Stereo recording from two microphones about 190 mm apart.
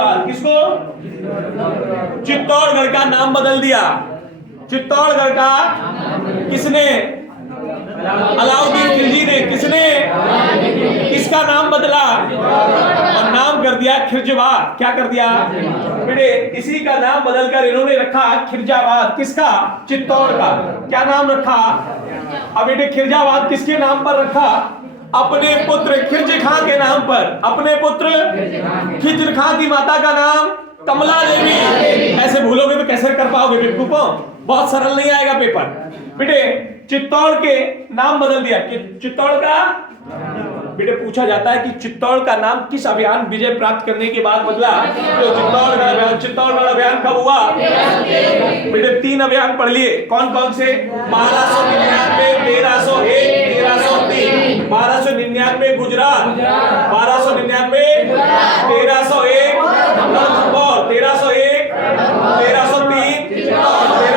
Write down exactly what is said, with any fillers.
किसको? चित्तौड़गढ़ का नाम बदल दिया। चित्तौड़गढ़ का किसने? अलाउद्दीन खिलजी ने। किसने? किसका नाम बदला और नाम कर दिया खिरजबाद। क्या कर दिया बेटे? इसी का नाम बदलकर इन्होंने रखा खिरजाबाद। किसका? चित्तौड़ का। क्या नाम रखा? अब बेटे खिरजाबाद किसके नाम पर रखा? अपने पुत्र खिरज खां के नाम पर। अपने पुत्र खिरज खां की माता का नाम कमला देवी। ऐसे भूलोगे तो कैसे कर पाओगे बेवकूफों? बहुत सरल नहीं आएगा पेपर बेटे। चित्तौड़ के नाम बदल दिया। चित्तौड़ का बेटे पूछा जाता है कि चित्तौड़ का नाम किस अभियान विजय प्राप्त करने के बाद बदला? तो चित्तौड़गढ़ अभियान। चित्तौड़गढ़ अभियान कब हुआ बेटे? तीन अभियान पढ़ लिए। कौन कौन से? बारह सौ निन्यानवे, तेरह सौ एक, तेरह सौ तीन। बारह सौ निन्यानवे गुजरात, बारह सौ निन्यानवे तेरह सौ एक, तेरह सौ एक, तेरह सौ तीन,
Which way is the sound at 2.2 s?
40° left (ahead or behind).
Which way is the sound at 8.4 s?
30° left (ahead or behind).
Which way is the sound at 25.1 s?
25° left (ahead or behind).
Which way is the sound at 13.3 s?
35° left (ahead or behind).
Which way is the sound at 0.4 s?
55° left (ahead or behind).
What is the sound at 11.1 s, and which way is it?
A man's voice, 30° left (ahead or behind).